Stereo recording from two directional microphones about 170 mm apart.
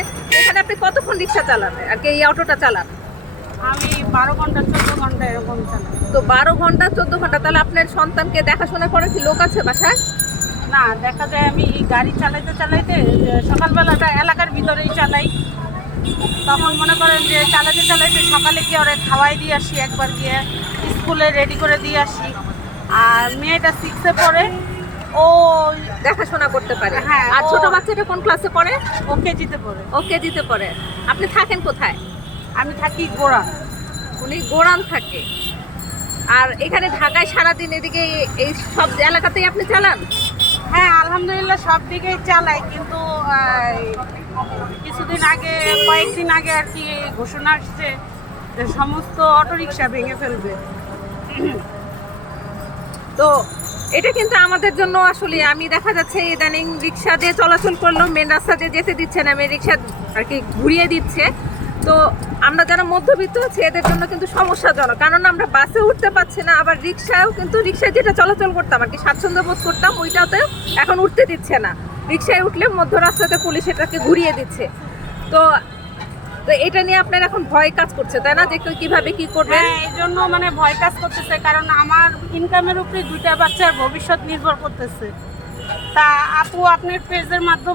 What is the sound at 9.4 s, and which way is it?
Speech, 75° right (ahead or behind).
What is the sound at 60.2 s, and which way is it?
Speech, centre (ahead or behind).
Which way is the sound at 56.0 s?
70° right (ahead or behind).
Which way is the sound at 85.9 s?
5° right (ahead or behind).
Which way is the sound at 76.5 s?
5° right (ahead or behind).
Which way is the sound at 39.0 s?
50° right (ahead or behind).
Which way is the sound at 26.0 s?
Centre (ahead or behind).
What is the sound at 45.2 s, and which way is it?
Speech, 5° right (ahead or behind).